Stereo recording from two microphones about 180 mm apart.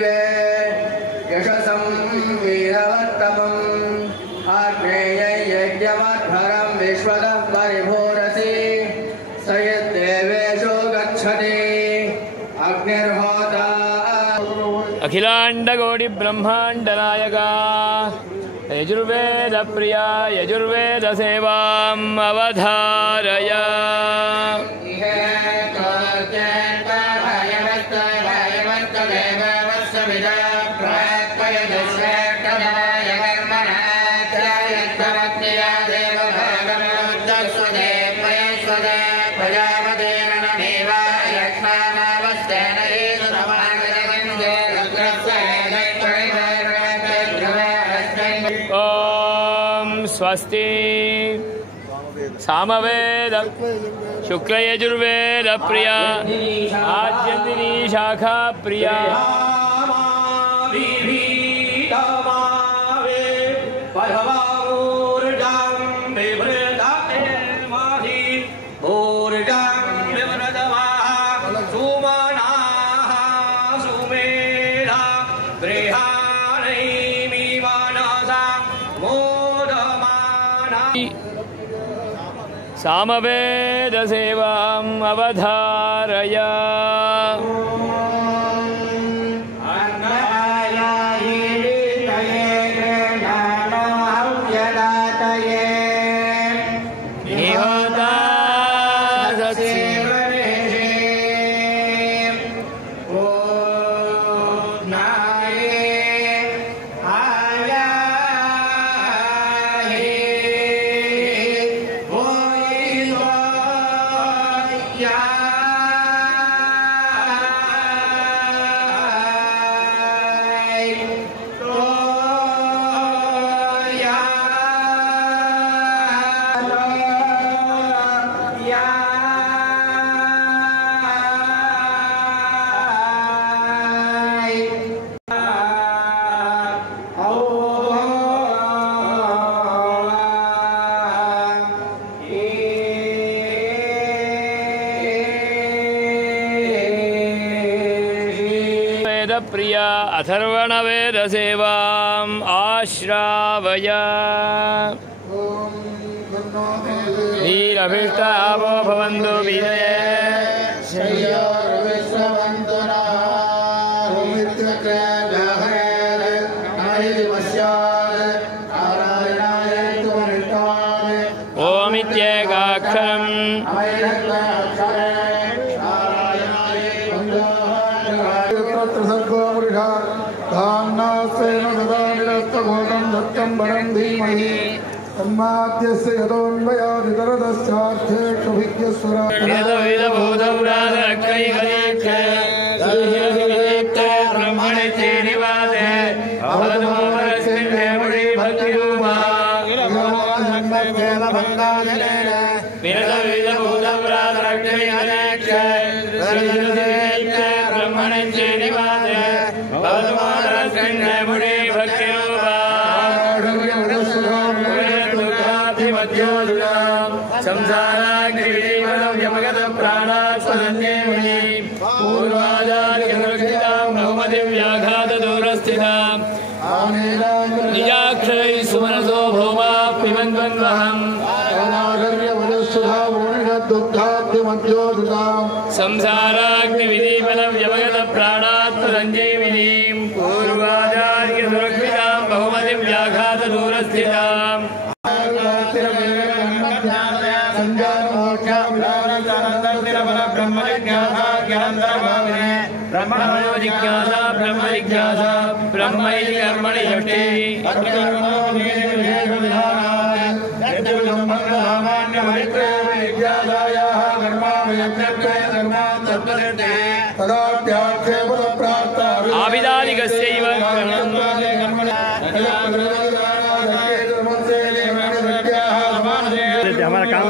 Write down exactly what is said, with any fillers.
यशसं वीरवत्तमम् आग्नेयै यज्ञवद्भरं विश्वतः परिभूरसि स यद्देवेषु गच्छति अग्निर्होता अखिलाण्डकोटि ब्रह्माण्डनायका यजुर्वेद प्रिया यजुर्वेद सेवाम् अवधारय स्वस्ति सामवेद शुक्ल यजुर्वेद प्रिया आद्यन्तिनी शाखा प्रिया सामवेद सेवाम् अवधारय प्रिया अथर्वण वेद सेवाम् आश्रावय वीरभिष्टावो भवन्तु विजये ओमित्येकाक्षरम् धाम्नास्तेन सदा निरस्तभूतं सत्यं वरं धीमहि तन्माद्यस्य यतोऽन्वयादितरतश्चार्थेष्वभिज्ञस्वरा वेदवेदभूतपुराणरक्षैकलेख्ये सर्वविदीप्ते ब्रह्मणि श्रीनिवासे भवतोमरसिंहे मुनि भक्तिरूपा विरमोहन्मत्तेन भङ्गाजनेन वेदवेदभूतपुराणरक्षैकलेख्ये सर्वविदीप्ते ब्रह्मणि श्रीनिवासे भवतोमरसिंहे मुनि भक्तिरूपा संसाराग्निमगत प्राणास्पदन्ये मुनि पूर्वाचार्यरक्षितां बहुमतिं व्याघात दूरस्थितां निजाक्षरै सुमनसो भौमा पिबन्वन्वहं संसाराग्निविधिबलव्यवगत प्राणास्पदन्ये मुनि पूर्वाचार्यरक्षितां बहुमतिं व्याघात दूरस्थितां ब्रह्मणो जिज्ञासा ब्रह्म जिज्ञासा ब्रह्म इति कर्मणि षष्ठी आभिधानिकस्यैव हमारा काम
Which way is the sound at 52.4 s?
5° right (ahead or behind).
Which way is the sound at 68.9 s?
60° right (ahead or behind).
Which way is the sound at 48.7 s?
10° right (ahead or behind).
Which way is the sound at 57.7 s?
5° right (ahead or behind).